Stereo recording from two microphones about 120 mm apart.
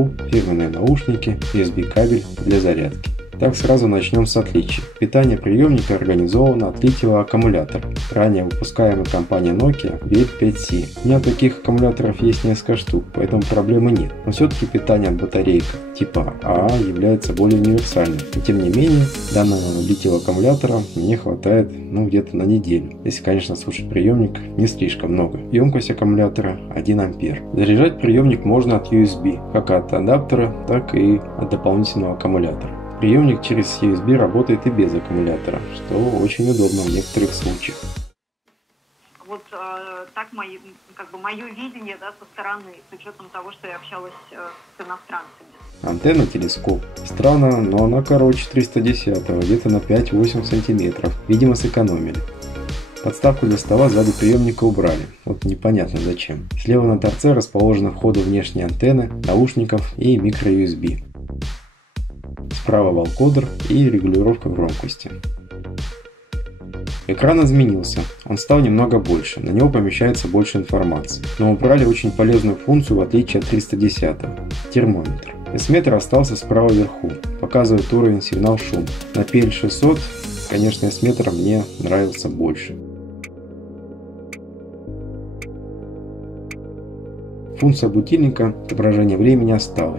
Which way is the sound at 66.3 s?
Centre (ahead or behind).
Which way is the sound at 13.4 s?
Centre (ahead or behind).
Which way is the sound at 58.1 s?
Centre (ahead or behind).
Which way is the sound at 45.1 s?
Centre (ahead or behind).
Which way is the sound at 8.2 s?
90° left.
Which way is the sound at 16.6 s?
Centre (ahead or behind).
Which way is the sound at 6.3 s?
Centre (ahead or behind).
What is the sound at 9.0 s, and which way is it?
Speech, centre (ahead or behind).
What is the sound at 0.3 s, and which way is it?
Speech, centre (ahead or behind).